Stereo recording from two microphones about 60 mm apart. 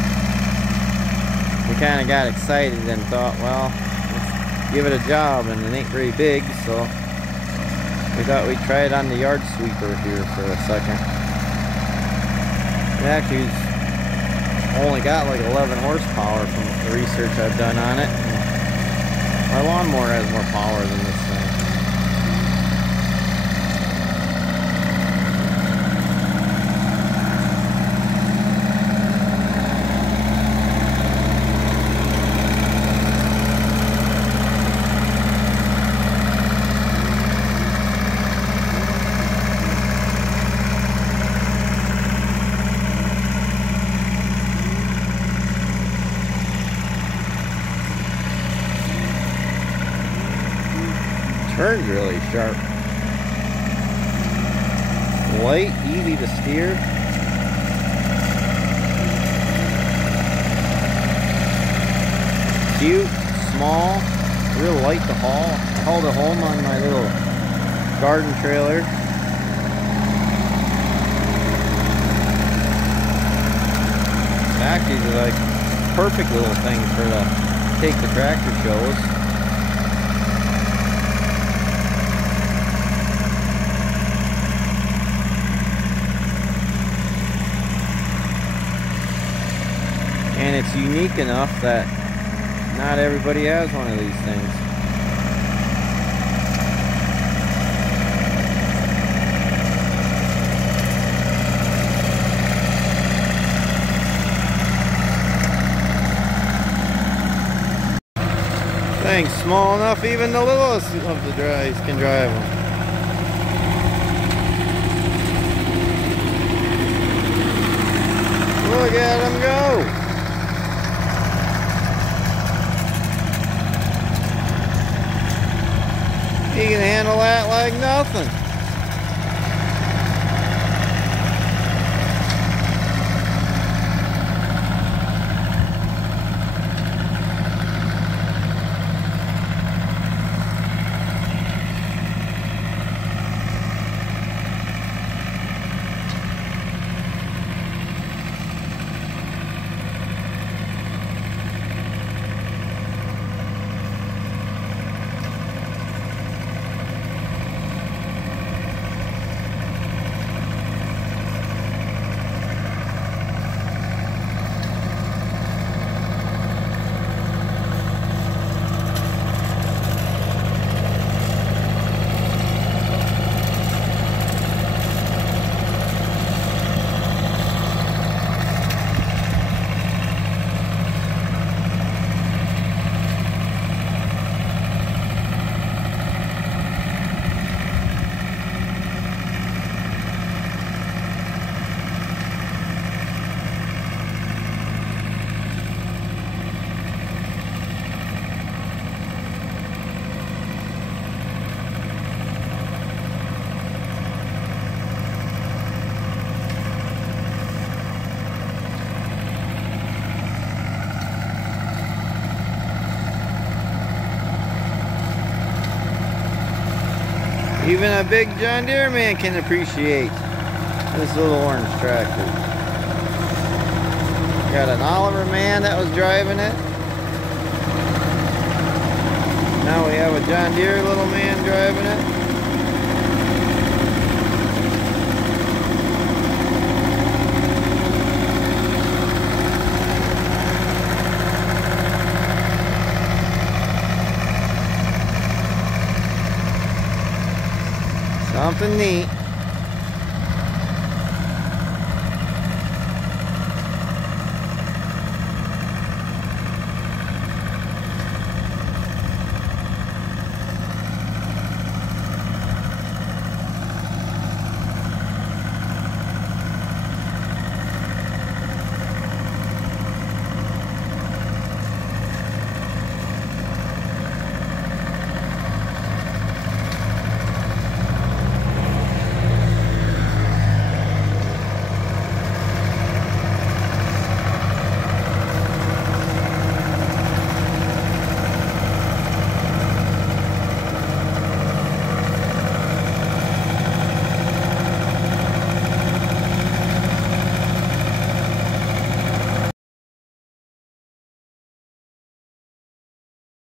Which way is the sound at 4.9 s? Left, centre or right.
Centre.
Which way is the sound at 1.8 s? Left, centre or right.
Centre.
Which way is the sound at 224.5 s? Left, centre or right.
Centre.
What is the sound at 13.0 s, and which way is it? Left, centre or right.
Speech, centre.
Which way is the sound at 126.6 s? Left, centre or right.
Centre.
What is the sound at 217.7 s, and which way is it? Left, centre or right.
Speech, centre.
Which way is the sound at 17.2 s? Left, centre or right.
Centre.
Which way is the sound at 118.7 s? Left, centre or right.
Centre.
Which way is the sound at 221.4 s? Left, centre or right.
Centre.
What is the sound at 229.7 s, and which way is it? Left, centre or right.
Speech, centre.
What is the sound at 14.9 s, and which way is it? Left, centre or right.
Speech, centre.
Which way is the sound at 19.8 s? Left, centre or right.
Centre.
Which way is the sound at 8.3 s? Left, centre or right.
Centre.